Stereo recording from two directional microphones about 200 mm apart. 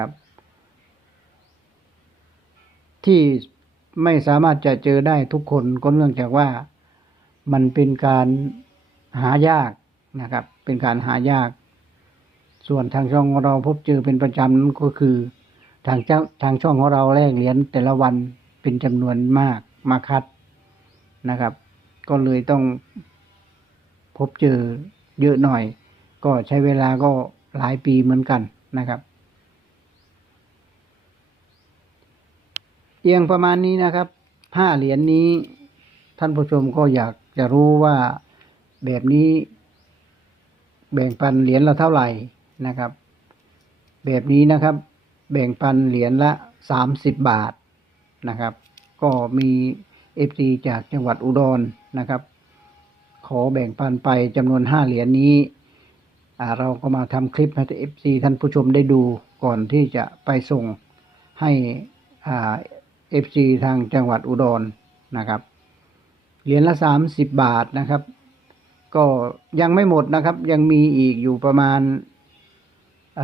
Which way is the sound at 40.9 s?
20° right (ahead or behind).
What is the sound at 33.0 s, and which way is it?
Speech, 25° right (ahead or behind).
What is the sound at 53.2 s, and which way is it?
Speech, 15° right (ahead or behind).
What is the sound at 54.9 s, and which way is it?
Speech, 20° right (ahead or behind).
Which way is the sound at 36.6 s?
20° right (ahead or behind).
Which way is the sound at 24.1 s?
20° right (ahead or behind).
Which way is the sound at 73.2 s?
25° right (ahead or behind).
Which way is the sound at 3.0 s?
20° right (ahead or behind).